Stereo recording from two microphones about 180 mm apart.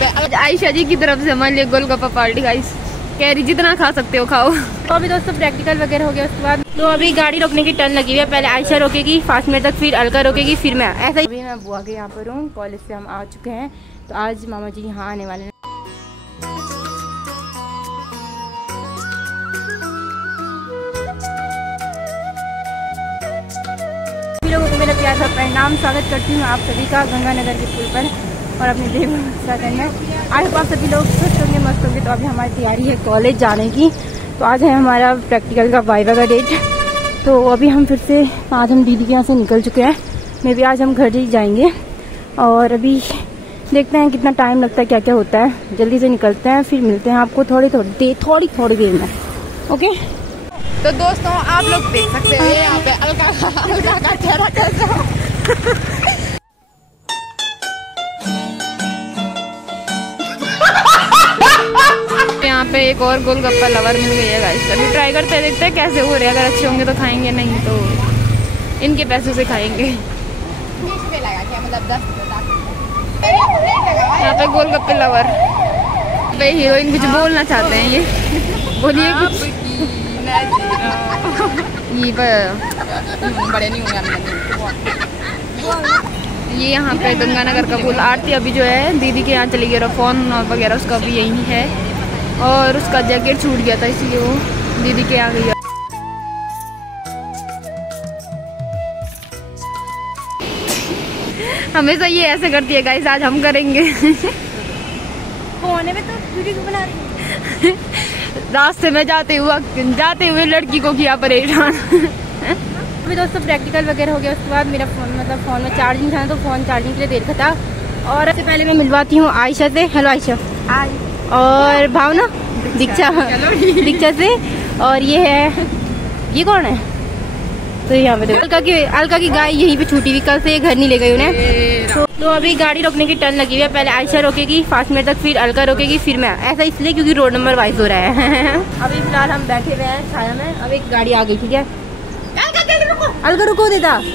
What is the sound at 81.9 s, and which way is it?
Speech, 15° right (ahead or behind).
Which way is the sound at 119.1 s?
5° left (ahead or behind).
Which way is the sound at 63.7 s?
10° right (ahead or behind).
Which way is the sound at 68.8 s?
5° right (ahead or behind).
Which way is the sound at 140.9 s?
40° right (ahead or behind).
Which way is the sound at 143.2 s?
15° left (ahead or behind).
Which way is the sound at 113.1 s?
5° right (ahead or behind).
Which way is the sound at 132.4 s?
Centre (ahead or behind).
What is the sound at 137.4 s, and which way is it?
Speech, 10° right (ahead or behind).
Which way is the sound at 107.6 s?
15° right (ahead or behind).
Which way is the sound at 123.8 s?
5° left (ahead or behind).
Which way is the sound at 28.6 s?
10° right (ahead or behind).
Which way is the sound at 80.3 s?
Centre (ahead or behind).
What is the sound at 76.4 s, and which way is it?
Speech, 5° right (ahead or behind).